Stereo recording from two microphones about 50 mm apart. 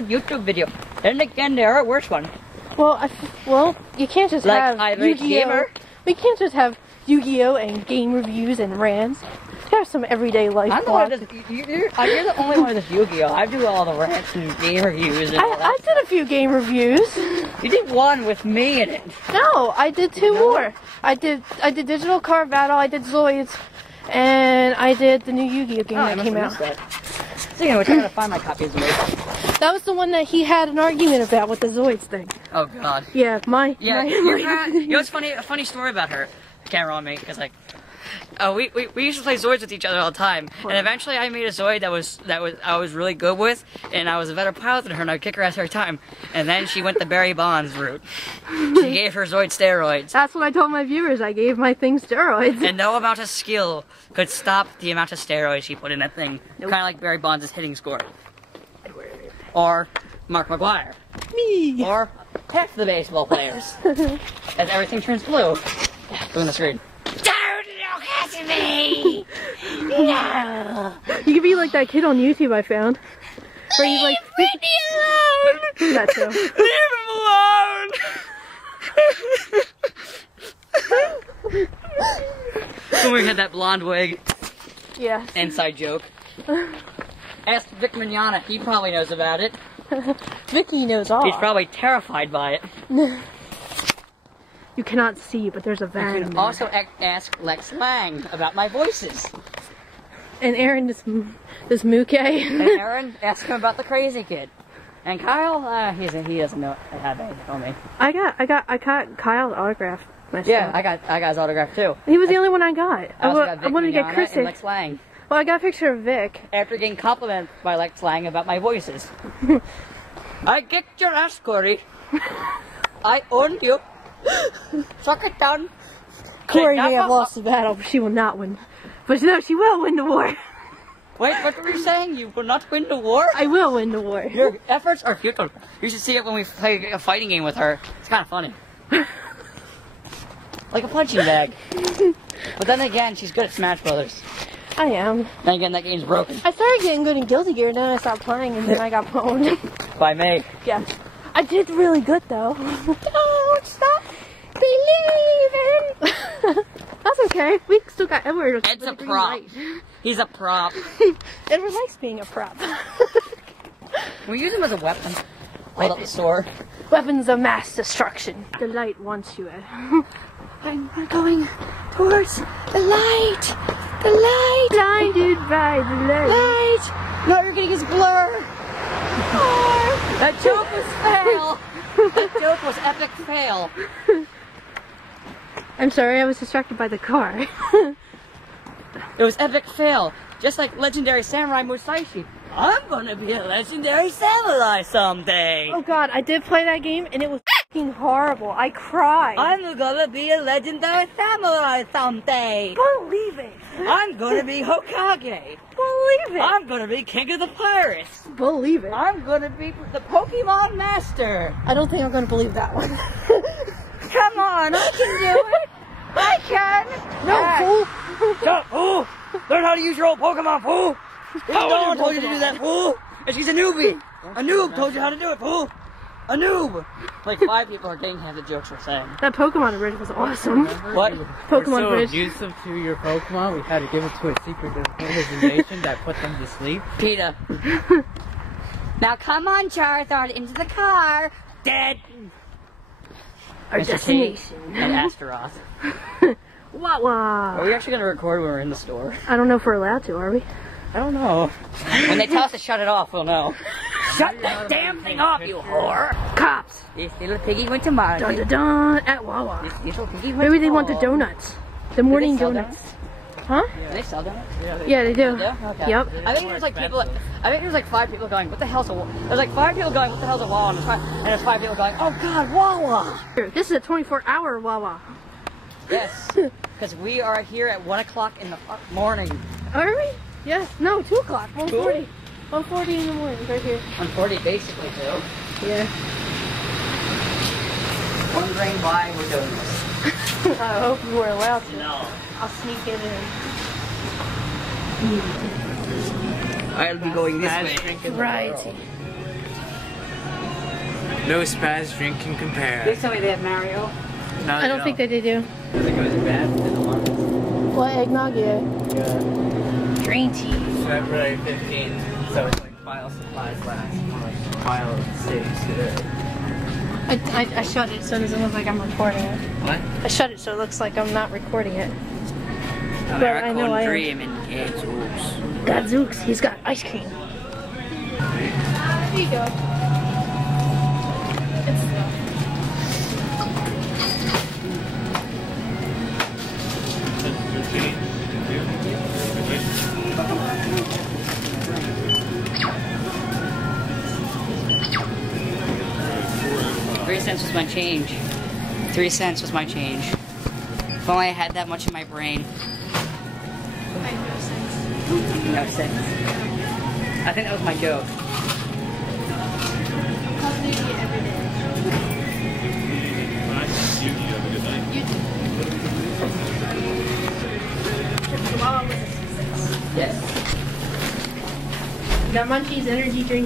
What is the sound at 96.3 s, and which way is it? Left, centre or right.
Speech, right.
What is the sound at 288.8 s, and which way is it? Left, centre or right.
Speech, centre.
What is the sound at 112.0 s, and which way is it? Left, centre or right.
Speech, right.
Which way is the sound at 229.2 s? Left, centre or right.
Centre.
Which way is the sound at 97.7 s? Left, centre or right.
Right.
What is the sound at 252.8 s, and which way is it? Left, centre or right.
Speech, right.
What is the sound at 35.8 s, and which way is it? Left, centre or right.
Speech, centre.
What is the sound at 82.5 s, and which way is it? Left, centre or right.
Speech, right.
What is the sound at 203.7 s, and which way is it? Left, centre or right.
Speech, right.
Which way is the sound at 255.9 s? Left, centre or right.
Right.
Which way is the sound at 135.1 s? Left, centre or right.
Right.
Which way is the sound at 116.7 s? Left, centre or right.
Right.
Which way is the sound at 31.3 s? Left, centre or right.
Right.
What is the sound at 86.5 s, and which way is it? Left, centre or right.
Speech, left.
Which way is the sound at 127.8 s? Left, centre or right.
Right.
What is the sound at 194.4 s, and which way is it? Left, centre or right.
Speech, right.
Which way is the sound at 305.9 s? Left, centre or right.
Centre.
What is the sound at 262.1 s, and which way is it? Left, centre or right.
Speech, right.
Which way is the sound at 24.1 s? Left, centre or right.
Centre.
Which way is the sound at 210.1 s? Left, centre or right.
Right.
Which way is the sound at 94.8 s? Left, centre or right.
Centre.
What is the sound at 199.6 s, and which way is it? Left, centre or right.
Speech, right.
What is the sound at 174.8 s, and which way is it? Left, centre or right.
Speech, right.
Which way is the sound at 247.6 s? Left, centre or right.
Right.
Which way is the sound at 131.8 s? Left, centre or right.
Right.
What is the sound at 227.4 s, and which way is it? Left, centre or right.
Speech, right.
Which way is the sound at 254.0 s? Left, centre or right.
Right.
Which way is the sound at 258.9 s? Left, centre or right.
Right.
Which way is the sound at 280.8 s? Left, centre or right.
Centre.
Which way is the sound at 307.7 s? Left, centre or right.
Centre.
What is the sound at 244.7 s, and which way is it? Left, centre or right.
Speech, right.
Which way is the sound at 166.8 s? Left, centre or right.
Centre.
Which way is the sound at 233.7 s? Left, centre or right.
Left.